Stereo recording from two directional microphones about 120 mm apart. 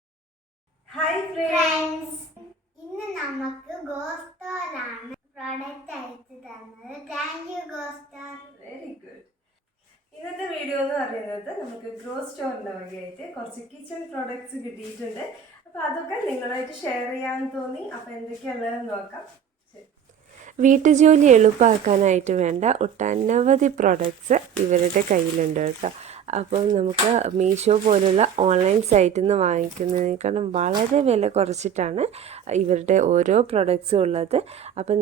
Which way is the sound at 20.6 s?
90° right.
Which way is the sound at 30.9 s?
60° right (ahead or behind).